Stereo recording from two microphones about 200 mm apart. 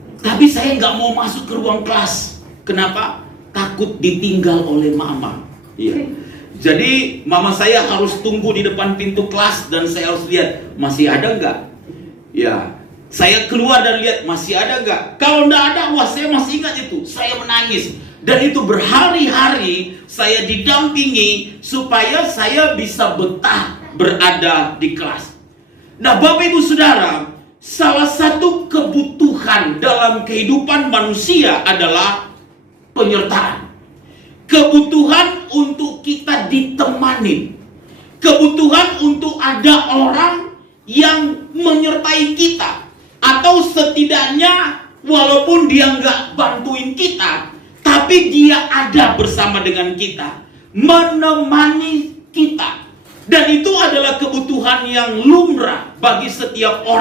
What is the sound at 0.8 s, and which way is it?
A man's voice, 40° left (ahead or behind).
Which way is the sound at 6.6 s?
40° left (ahead or behind).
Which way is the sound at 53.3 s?
40° left (ahead or behind).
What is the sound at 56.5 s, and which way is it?
Music, 40° left (ahead or behind).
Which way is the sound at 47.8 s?
40° left (ahead or behind).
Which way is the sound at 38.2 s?
40° left (ahead or behind).